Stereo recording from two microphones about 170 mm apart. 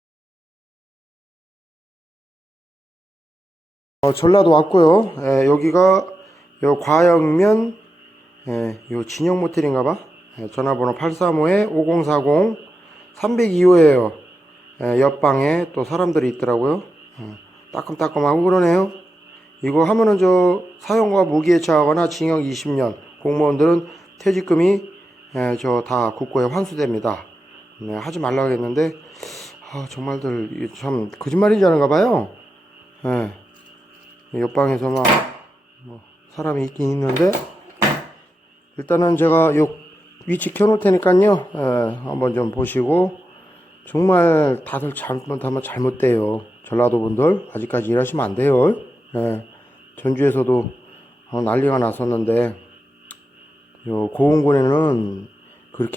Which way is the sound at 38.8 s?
10° left (ahead or behind).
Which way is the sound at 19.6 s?
Centre (ahead or behind).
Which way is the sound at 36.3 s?
15° left (ahead or behind).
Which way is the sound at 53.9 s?
10° left (ahead or behind).